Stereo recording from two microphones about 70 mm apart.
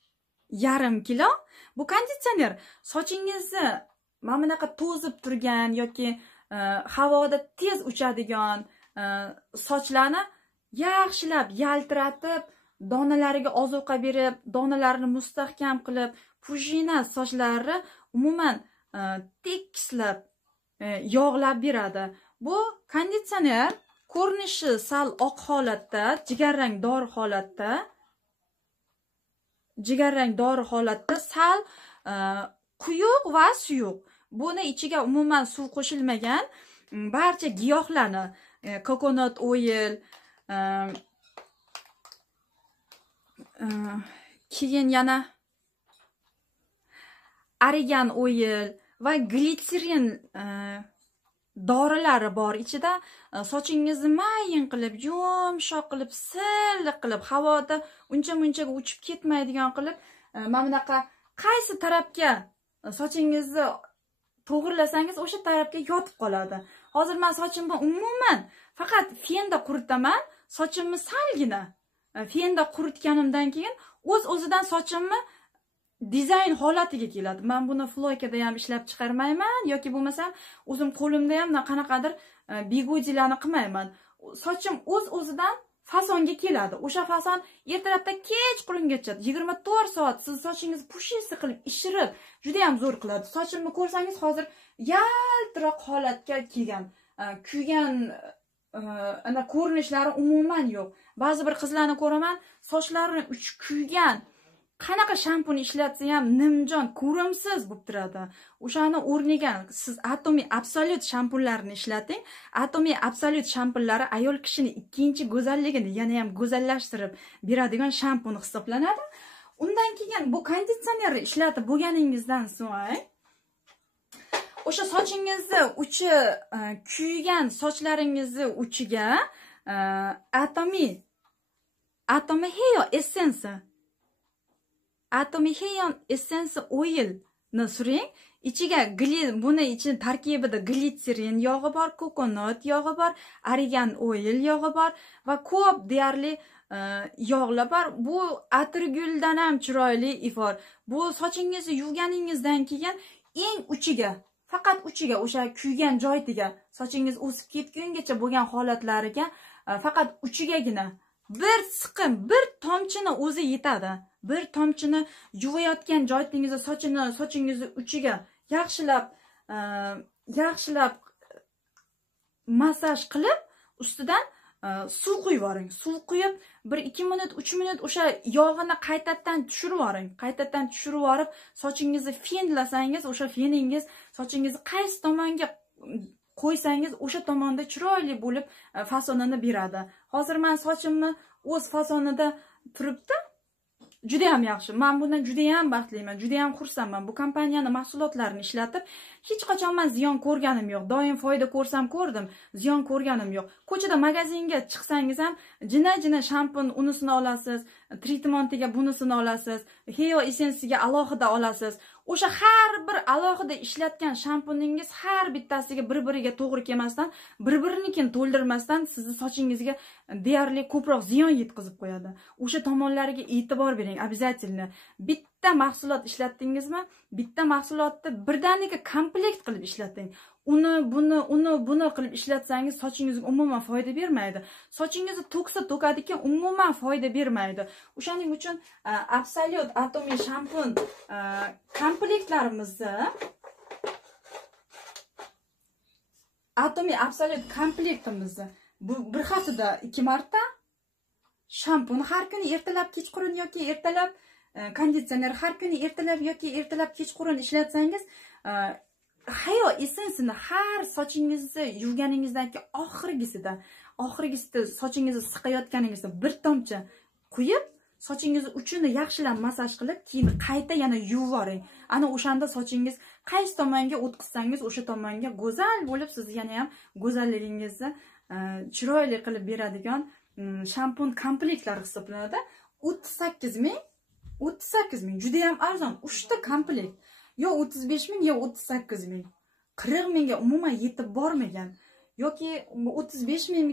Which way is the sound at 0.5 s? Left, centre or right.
Centre.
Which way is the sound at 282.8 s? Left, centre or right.
Right.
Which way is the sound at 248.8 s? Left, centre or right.
Right.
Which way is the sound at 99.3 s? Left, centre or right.
Right.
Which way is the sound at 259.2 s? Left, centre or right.
Right.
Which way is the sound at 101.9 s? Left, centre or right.
Centre.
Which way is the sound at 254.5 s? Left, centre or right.
Right.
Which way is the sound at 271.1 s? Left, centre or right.
Right.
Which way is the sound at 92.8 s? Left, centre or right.
Right.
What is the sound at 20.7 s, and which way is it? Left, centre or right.
Speech, right.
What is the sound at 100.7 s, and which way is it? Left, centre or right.
Speech, centre.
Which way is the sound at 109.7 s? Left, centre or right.
Centre.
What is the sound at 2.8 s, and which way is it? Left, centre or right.
Speech, centre.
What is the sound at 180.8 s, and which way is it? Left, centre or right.
A woman's voice, right.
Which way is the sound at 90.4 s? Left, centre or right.
Right.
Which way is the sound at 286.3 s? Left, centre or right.
Right.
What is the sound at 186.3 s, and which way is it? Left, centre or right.
A woman's voice, right.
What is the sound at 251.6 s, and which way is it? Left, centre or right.
Speech, right.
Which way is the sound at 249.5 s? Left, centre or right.
Right.